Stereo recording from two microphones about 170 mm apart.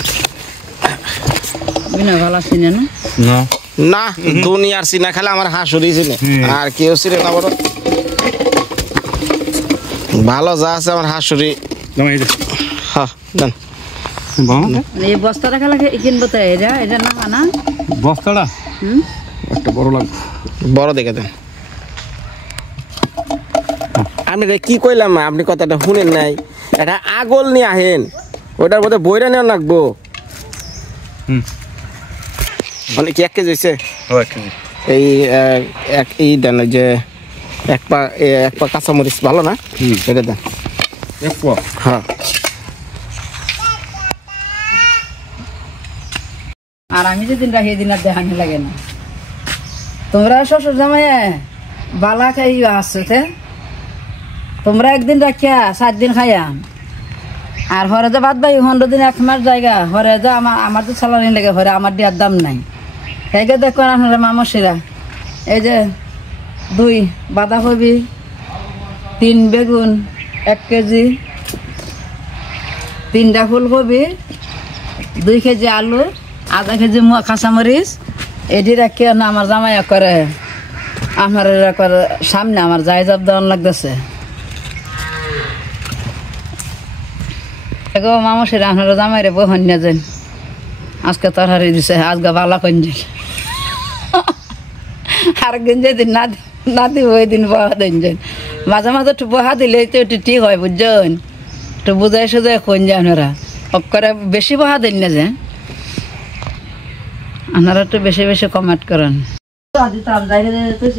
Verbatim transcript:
বিনা ভালো চিনে না না না দুনিয়ার চিনা খেলে আমার হাসুরি চিনে আর কেউ চিনে না বড় ভালো যা আছে আমার হাসুরি হ্যাঁ দেন এই বস্তাটা খেলা কিনবো তো এটা এটা না না বস্তাটা হুম একটা বড় লাগবে বড় দেখে দেন আমি কি কইলাম আপনি কথাটা শুনেন নাই এটা আগল নিয়ে আহেন ওটার মধ্যে বইরা নিয়ে লাগবো হুম মানে কি এক কেজি হয়েছে এই এক এই দেন যে এক পা এক পা কাঁচামরিচ ভালো না সেটা দেন এক পা হ্যাঁ আর আমি যেদিন রাখি এদিন আর দেখানি লাগে না তোমরা শ্বশুর জামাই বালা খাই আসছে তোমরা একদিন রাখিয়া সাত দিন খাইয়া আর হরে যে বাদ ভাই পনেরো দিন এক মাস জায়গা হরে যে আমার আমার তো স্যালারি লেগে হরে আমার দেওয়ার দাম নাই সেইকে দেখুন আপনারা মামসিরা এই যে দুই বাঁধাকপি তিন বেগুন এক কেজি তিনটা ফুলকপি দুই কেজি আলু আধা কেজি কাঁচামরিচ এটি রাখি না আমার জামাইয়া করে আমার করে সামনে আমার যাই যাব দেওয়ান লাগতেছে এগো মামসিরা আপনারা জামাইরে বহন নিয়ে যান আজকে তরহারি দিছে আজকে বালা কঞ্জিল আর একদিন যেদিন না না দিব ওই দিন বহা দেন যান মাঝে মাঝে একটু বহা দিলে তো একটু ঠিক হয় বুঝছেন একটু বুঝাই সুঝাই কোন যে আপনারা করে বেশি বহা দেন না যে আপনারা একটু বেশি বেশি কমেন্ট করেন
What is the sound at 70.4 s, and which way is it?
Speech, 45° left (ahead or behind).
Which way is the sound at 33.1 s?
10° left (ahead or behind).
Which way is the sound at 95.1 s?
15° left (ahead or behind).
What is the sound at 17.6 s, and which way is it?
Speech, 25° left (ahead or behind).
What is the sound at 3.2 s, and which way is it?
Stir, 40° left (ahead or behind).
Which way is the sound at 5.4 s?
30° left (ahead or behind).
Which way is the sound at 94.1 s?
10° left (ahead or behind).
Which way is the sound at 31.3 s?
70° left (ahead or behind).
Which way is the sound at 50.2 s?
45° left (ahead or behind).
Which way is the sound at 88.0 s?
10° left (ahead or behind).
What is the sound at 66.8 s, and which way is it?
Speech, 45° left (ahead or behind).